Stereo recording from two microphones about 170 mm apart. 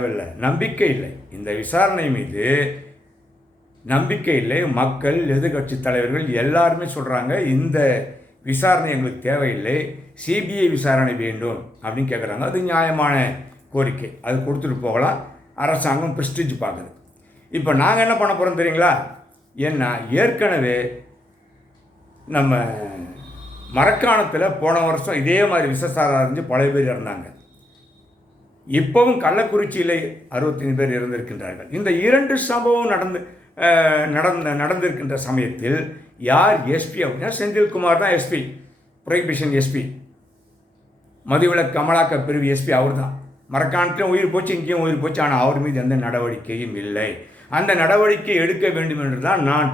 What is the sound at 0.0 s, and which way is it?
A man's voice, 10° left (ahead or behind).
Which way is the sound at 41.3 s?
10° left (ahead or behind).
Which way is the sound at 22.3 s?
10° left (ahead or behind).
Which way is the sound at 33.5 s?
10° left (ahead or behind).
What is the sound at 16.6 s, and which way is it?
A man's voice, 5° left (ahead or behind).